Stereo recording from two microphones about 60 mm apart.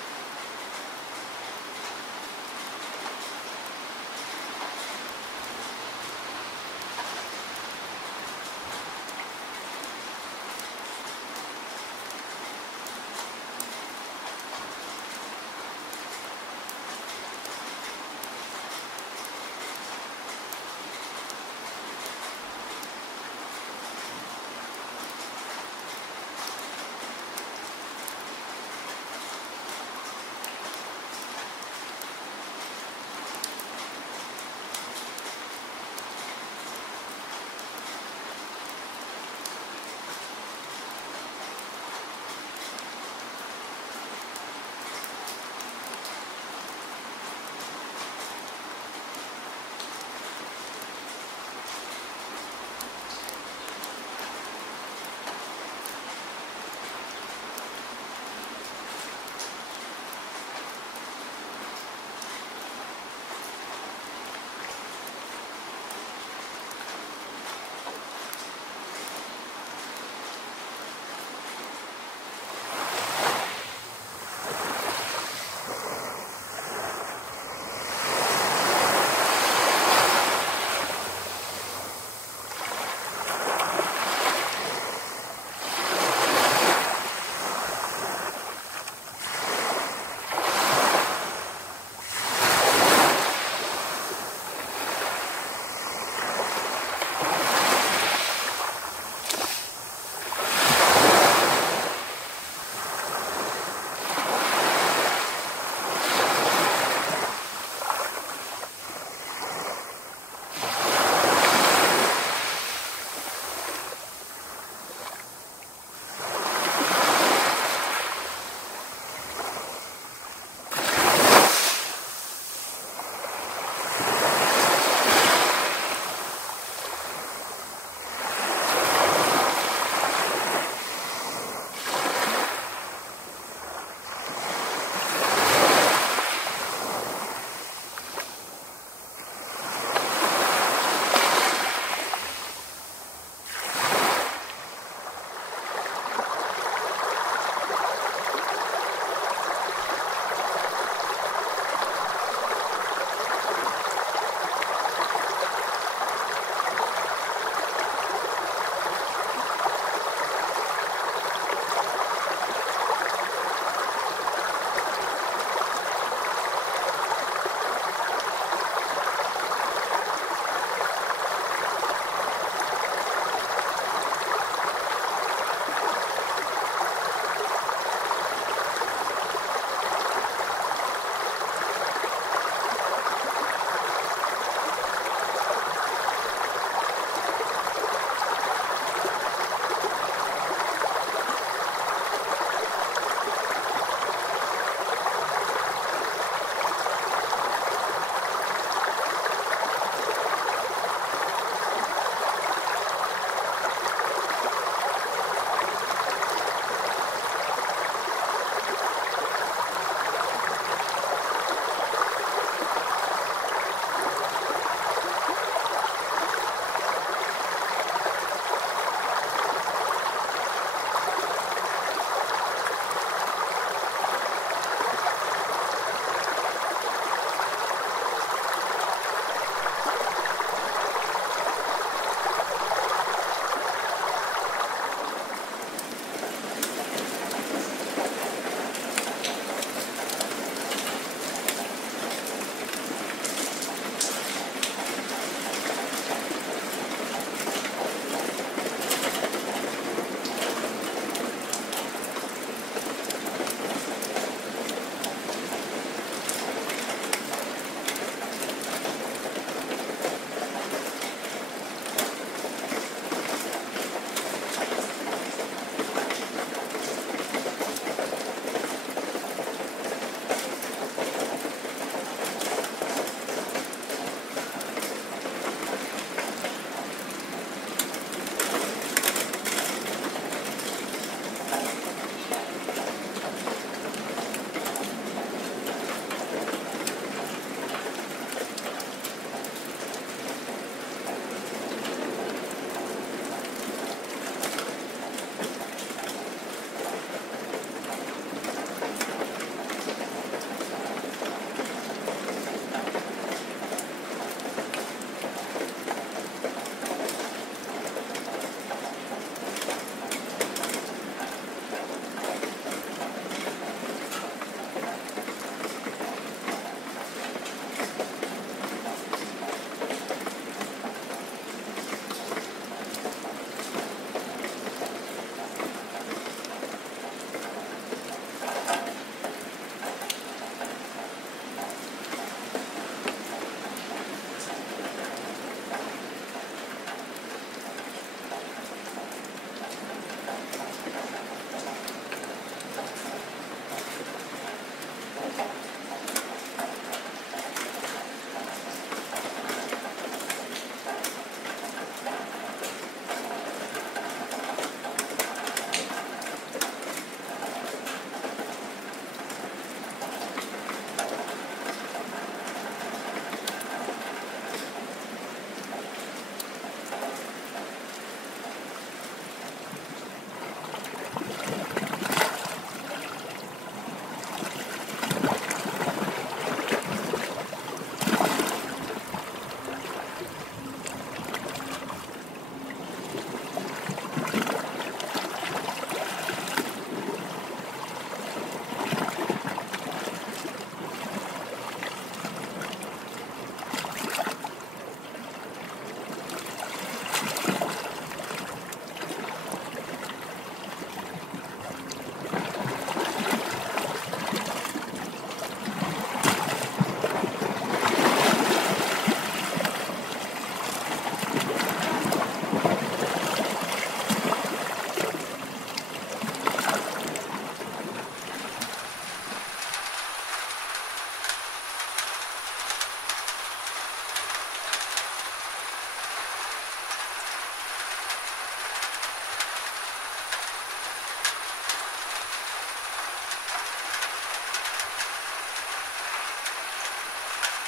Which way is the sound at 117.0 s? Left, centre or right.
Centre.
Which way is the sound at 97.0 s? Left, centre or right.
Right.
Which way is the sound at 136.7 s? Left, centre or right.
Left.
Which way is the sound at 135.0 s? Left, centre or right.
Left.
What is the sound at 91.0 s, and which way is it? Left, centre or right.
Waves, right.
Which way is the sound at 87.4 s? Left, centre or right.
Right.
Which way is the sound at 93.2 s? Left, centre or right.
Centre.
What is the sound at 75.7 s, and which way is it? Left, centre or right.
Ocean, left.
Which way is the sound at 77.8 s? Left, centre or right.
Left.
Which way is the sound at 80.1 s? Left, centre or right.
Centre.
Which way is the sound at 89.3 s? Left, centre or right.
Left.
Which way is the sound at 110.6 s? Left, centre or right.
Right.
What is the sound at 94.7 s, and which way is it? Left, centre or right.
Waves, centre.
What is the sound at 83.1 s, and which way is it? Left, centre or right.
Boat, right.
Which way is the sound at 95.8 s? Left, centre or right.
Left.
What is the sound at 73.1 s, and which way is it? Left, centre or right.
Waves, centre.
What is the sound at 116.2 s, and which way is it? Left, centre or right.
Waves, right.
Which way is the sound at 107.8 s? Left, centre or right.
Right.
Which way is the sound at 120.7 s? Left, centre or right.
Left.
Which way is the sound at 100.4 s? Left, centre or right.
Left.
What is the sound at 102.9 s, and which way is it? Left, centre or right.
Waves, right.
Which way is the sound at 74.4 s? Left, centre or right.
Right.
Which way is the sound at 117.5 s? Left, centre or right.
Centre.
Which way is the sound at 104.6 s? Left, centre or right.
Centre.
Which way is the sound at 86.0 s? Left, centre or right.
Centre.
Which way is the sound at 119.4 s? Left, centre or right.
Left.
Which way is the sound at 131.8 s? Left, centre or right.
Centre.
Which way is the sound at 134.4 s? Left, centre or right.
Left.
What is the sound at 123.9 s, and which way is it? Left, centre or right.
Waves, left.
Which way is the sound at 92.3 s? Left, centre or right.
Left.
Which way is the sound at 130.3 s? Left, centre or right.
Left.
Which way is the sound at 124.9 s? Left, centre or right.
Centre.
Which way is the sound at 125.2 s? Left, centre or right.
Centre.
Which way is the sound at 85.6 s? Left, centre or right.
Right.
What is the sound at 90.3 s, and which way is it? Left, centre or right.
Ocean, right.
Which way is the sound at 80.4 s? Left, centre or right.
Right.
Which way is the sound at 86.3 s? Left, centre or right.
Centre.